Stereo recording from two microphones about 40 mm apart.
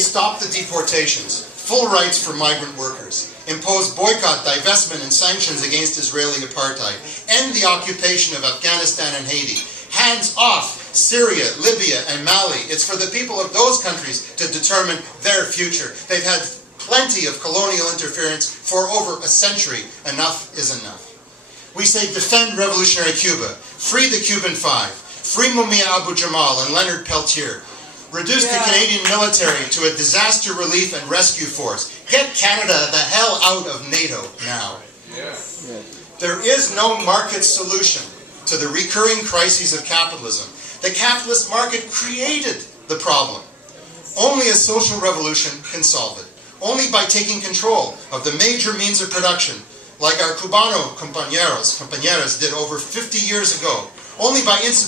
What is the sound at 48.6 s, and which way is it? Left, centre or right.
A man's voice, centre.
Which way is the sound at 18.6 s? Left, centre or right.
Left.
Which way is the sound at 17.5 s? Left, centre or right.
Left.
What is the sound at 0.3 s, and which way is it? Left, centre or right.
Speech, centre.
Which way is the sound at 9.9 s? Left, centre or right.
Left.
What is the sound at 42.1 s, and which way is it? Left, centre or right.
A man's voice, centre.